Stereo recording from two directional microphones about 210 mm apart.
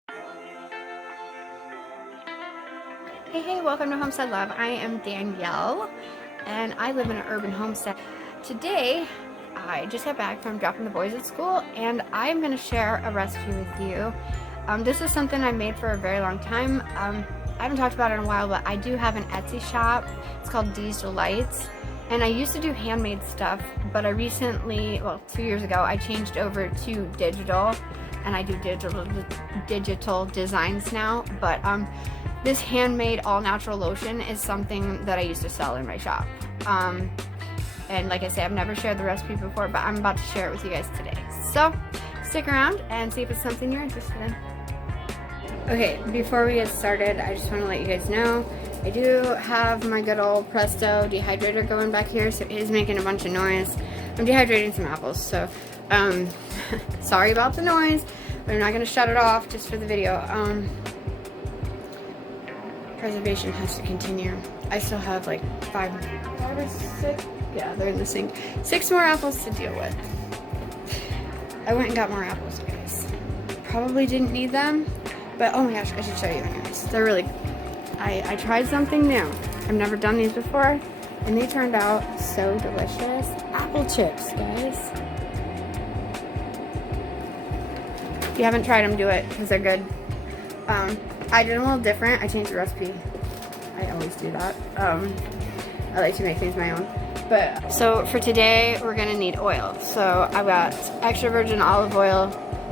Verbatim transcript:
Hey, hey, welcome to Homestead Love. I am Danielle, and I live in an urban homestead. Today, I just got back from dropping the boys at school, and I'm going to share a recipe with you. Um, this is something I made for a very long time. Um, I haven't talked about it in a while, but I do have an Etsy shop. It's called Dee's Delights, and I used to do handmade stuff, but I recently, well, two years ago, I changed over to digital, and I do digital digital designs now, but um, this handmade all-natural lotion is something that I used to sell in my shop. Um, and like I say, I've never shared the recipe before, but I'm about to share it with you guys today. So stick around and see if it's something you're interested in. Okay, before we get started, I just want to let you guys know, I do have my good old Presto dehydrator going back here, so it is making a bunch of noise. I'm dehydrating some apples, so um, sorry about the noise, but I'm not going to shut it off just for the video. Um, Preservation has to continue. I still have like five, five or six, yeah, they're in the sink. Six more apples to deal with. I went and got more apples, guys. Probably didn't need them, but oh my gosh, I should show you anyways. They're really, I, I tried something new. I've never done these before, and they turned out so delicious. Apple chips, guys. If you haven't tried them, do it, because they're good. Um, I did a little different. I changed the recipe. I always do that. Um, I like to make things my own. But so for today, we're gonna need oil. So I've got extra virgin olive oil,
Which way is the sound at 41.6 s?
Centre (ahead or behind).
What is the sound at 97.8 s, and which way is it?
Speech, 5° left (ahead or behind).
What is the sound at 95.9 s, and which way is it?
Speech, 15° left (ahead or behind).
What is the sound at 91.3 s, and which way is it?
Speech, 15° left (ahead or behind).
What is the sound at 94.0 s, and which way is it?
Speech, centre (ahead or behind).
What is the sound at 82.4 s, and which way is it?
Speech, 15° left (ahead or behind).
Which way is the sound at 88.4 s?
Centre (ahead or behind).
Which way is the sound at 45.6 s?
5° left (ahead or behind).